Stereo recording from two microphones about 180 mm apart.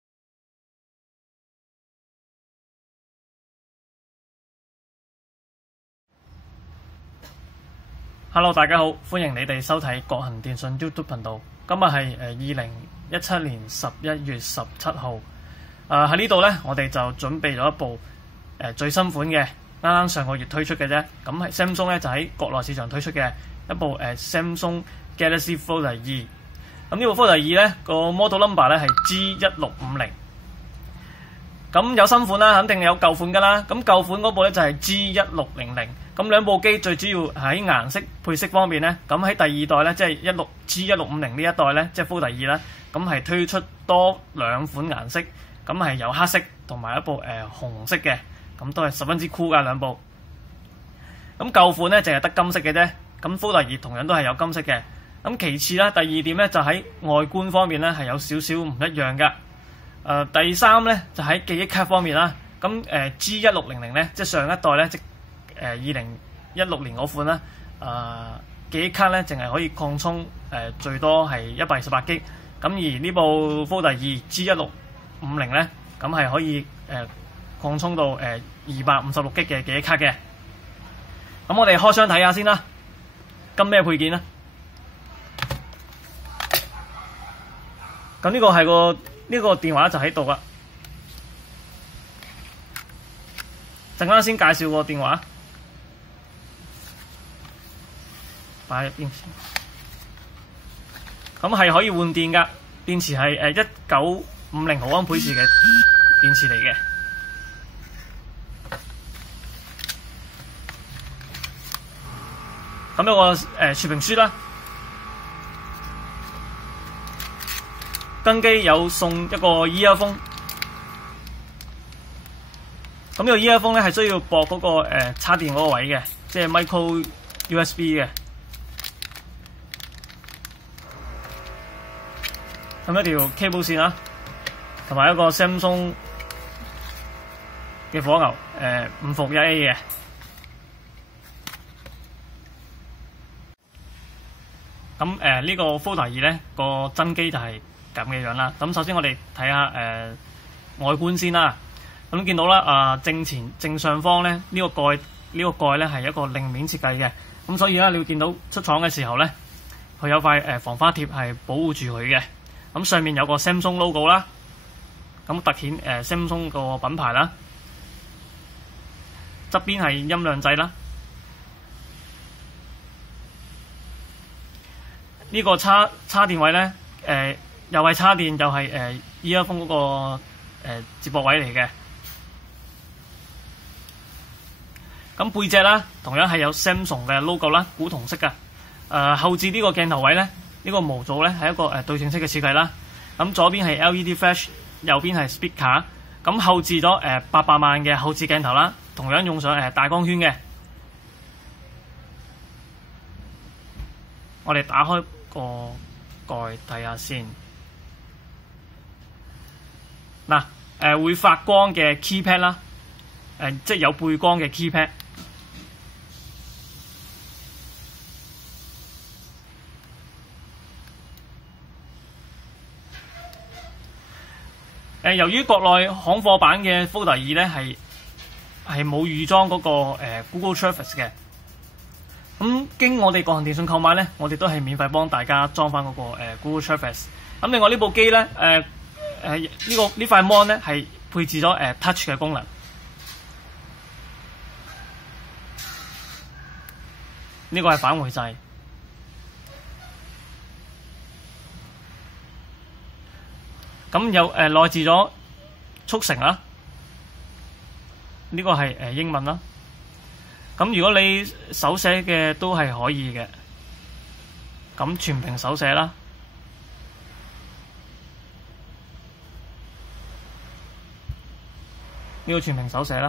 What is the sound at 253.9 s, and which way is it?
Speech, 5° right (ahead or behind).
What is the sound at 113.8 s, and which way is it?
A man's voice, 5° right (ahead or behind).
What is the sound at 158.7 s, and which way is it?
Speech, 5° left (ahead or behind).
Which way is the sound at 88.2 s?
10° right (ahead or behind).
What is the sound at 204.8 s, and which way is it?
Speech, 5° right (ahead or behind).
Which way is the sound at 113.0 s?
5° right (ahead or behind).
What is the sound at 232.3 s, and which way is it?
Speech, 20° right (ahead or behind).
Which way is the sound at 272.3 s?
30° left (ahead or behind).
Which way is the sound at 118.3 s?
5° right (ahead or behind).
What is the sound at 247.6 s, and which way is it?
Speech, 5° right (ahead or behind).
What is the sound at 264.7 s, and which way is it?
Speech, 5° right (ahead or behind).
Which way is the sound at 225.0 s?
5° right (ahead or behind).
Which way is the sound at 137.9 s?
10° right (ahead or behind).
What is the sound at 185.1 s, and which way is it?
A man's voice, 5° right (ahead or behind).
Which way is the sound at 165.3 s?
5° right (ahead or behind).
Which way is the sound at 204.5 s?
5° right (ahead or behind).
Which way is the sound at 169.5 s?
Centre (ahead or behind).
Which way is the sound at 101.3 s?
5° right (ahead or behind).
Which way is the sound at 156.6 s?
20° left (ahead or behind).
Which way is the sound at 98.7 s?
5° right (ahead or behind).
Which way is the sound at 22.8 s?
Centre (ahead or behind).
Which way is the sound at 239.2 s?
Centre (ahead or behind).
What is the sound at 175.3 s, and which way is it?
Speech, centre (ahead or behind).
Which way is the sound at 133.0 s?
5° right (ahead or behind).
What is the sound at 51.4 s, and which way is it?
Speech, centre (ahead or behind).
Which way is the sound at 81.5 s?
10° left (ahead or behind).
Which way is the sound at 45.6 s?
5° right (ahead or behind).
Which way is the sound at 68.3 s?
5° right (ahead or behind).